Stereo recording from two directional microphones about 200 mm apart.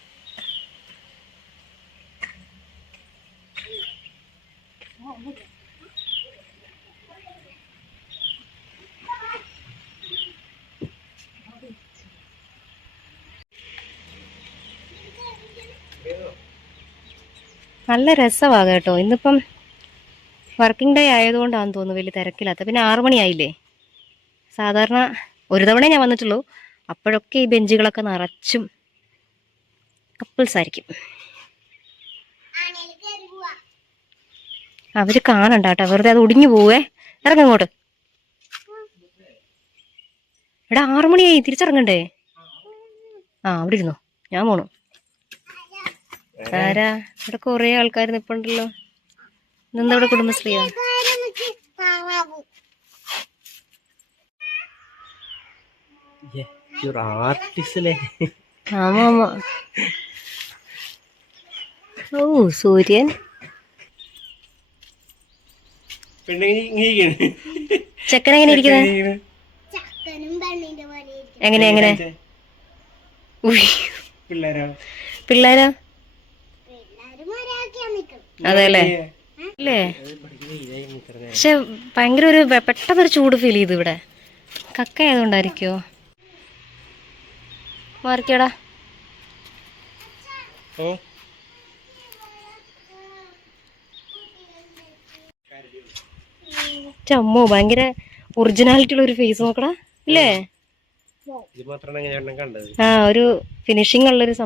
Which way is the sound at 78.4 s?
Centre (ahead or behind).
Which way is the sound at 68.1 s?
5° left (ahead or behind).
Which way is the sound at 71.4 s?
Centre (ahead or behind).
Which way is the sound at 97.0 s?
5° left (ahead or behind).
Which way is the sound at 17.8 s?
5° left (ahead or behind).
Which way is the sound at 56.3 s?
30° left (ahead or behind).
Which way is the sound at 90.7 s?
40° right (ahead or behind).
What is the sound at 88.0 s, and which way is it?
Speech, centre (ahead or behind).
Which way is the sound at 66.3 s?
35° left (ahead or behind).